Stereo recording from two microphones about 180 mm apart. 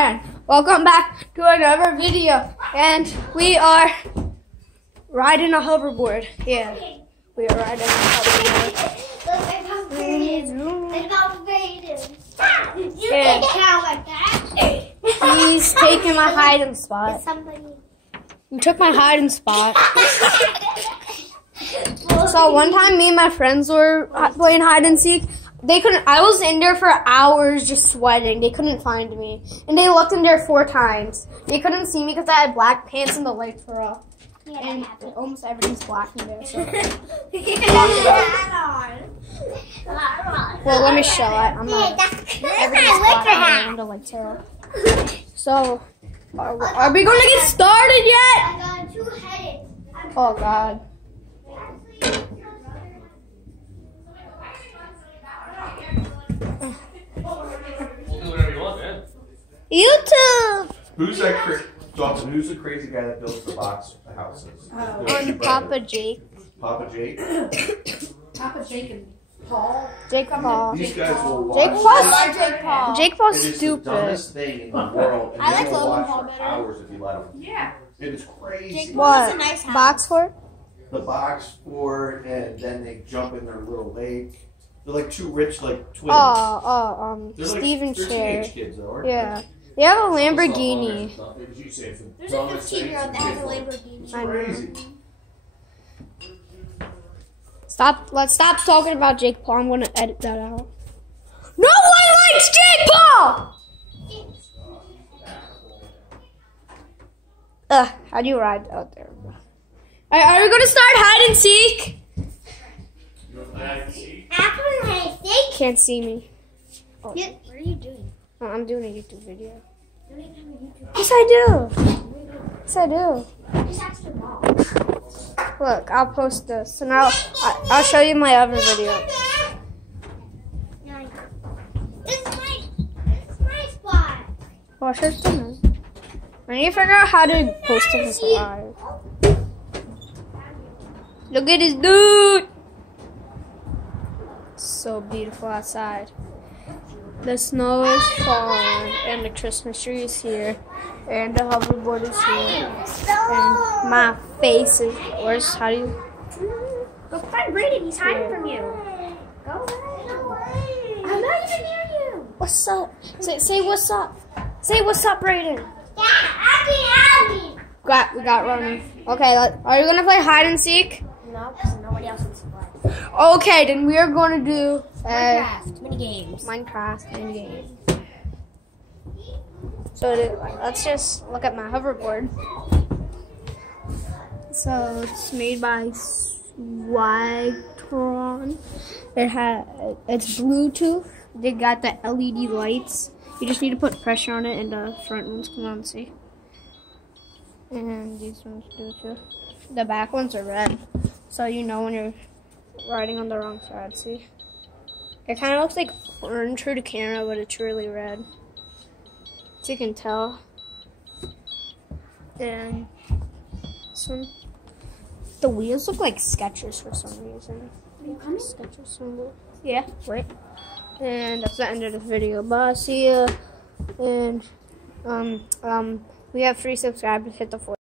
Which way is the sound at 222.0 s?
25° right (ahead or behind).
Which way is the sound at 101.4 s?
25° left (ahead or behind).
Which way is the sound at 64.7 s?
55° left (ahead or behind).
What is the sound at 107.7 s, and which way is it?
A woman's voice, centre (ahead or behind).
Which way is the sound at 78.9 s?
10° left (ahead or behind).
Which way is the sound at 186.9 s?
10° right (ahead or behind).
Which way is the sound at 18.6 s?
40° left (ahead or behind).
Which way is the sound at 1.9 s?
25° right (ahead or behind).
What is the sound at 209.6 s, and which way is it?
Speech, 5° left (ahead or behind).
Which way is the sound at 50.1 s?
10° left (ahead or behind).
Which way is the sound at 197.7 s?
Centre (ahead or behind).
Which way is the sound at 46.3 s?
10° left (ahead or behind).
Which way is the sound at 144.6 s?
Centre (ahead or behind).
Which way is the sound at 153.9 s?
Centre (ahead or behind).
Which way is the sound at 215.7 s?
15° right (ahead or behind).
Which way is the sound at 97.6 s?
10° left (ahead or behind).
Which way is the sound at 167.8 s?
15° left (ahead or behind).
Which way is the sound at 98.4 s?
30° left (ahead or behind).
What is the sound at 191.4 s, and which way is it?
Speech, 5° left (ahead or behind).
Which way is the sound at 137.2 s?
15° left (ahead or behind).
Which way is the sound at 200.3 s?
15° right (ahead or behind).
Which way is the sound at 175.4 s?
25° left (ahead or behind).